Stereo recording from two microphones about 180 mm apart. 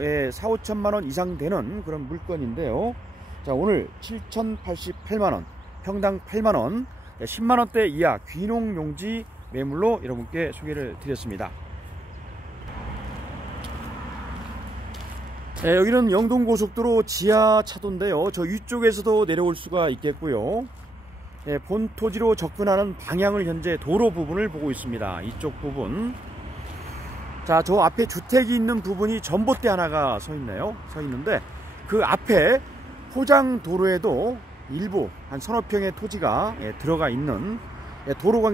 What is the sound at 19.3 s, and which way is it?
Speech, 30° right (ahead or behind).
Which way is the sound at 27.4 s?
15° right (ahead or behind).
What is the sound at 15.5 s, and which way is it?
Speech, 15° right (ahead or behind).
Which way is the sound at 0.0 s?
15° right (ahead or behind).